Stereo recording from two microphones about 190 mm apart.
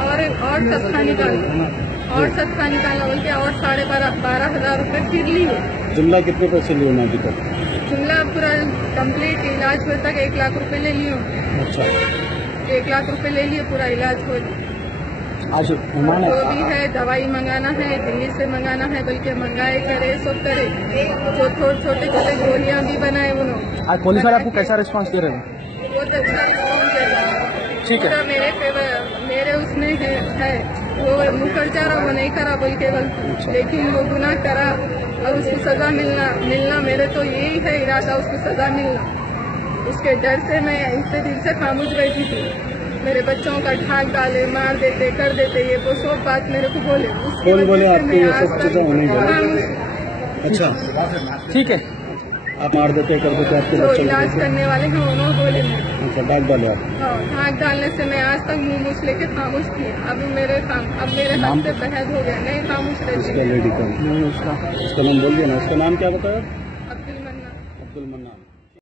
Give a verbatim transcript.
और और सत्ता निकाला और सत्ता निकाला बोल के और साढ़े बारह बारह हजार रूपए फिर लिए। जुमला कितने पैसे लिए उन्होंने अभी तक? जुमला पूरा कंप्लीट इलाज हुए तक एक लाख रुपए ले लिए। अच्छा, एक लाख रुपए ले लिए पूरा इलाज हो। आज जो भी है दवाई मंगाना है, दिल्ली से मंगाना है, बल्कि मंगाए करे सब करे। जो छोटे छोटे गोलियां भी बनाए उन्होंने। आज पुलिस वाले आपको कैसा रिस्पांस दे रहे हैं? बहुत अच्छा रिस्पांस दे रहे हैं। ठीक है, मेरे फेवर मेरे उसमें है, है वो मुकरचारा वो नहीं करा बोल केवल, लेकिन वो गुनाह करा और उसको सजा मिलना मिलना मेरे तो यही है इरादा, उसको सजा मिलना। उसके डर से मैं इतने दिन से खामोश बैठी थी। मेरे बच्चों का ढाक डाले, मार देते, कर देते, ये वो सब बात मेरे को बोले। कौन बोले आपको ये सब चीजें होने का? अच्छा, ठीक है, आप मार देते, कर देते आपके जो इलाज करने वाले हैं उन्होंने बोले। अच्छा, ढाक डाले आप? हाँ, ढाक डालने से मैं आज तक मुँह मुँह लेके खामोश थी। अब मेरे काम अब मेरे हाथ से बहद हो गया, नहीं खामोश रहती। उसका लेडी का उसका नाम बोल दिया ना, उसका नाम क्या बताया? अब्दुल मन्ना। अब्दुल मन्ना।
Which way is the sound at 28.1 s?
Centre (ahead or behind).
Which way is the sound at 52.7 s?
35° right (ahead or behind).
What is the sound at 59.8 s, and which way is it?
Speech, centre (ahead or behind).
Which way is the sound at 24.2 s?
30° left (ahead or behind).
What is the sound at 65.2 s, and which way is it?
Speech, 35° right (ahead or behind).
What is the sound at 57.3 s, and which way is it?
Speech, centre (ahead or behind).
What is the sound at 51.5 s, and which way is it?
Speech, 30° left (ahead or behind).